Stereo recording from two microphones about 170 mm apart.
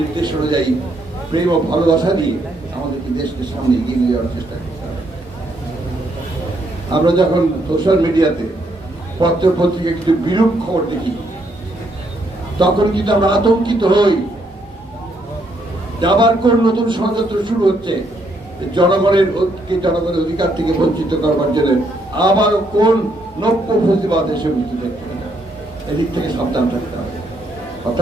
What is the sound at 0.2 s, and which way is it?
Speech, 25° right (ahead or behind).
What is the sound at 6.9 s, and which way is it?
Speech, 25° right (ahead or behind).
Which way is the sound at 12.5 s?
25° right (ahead or behind).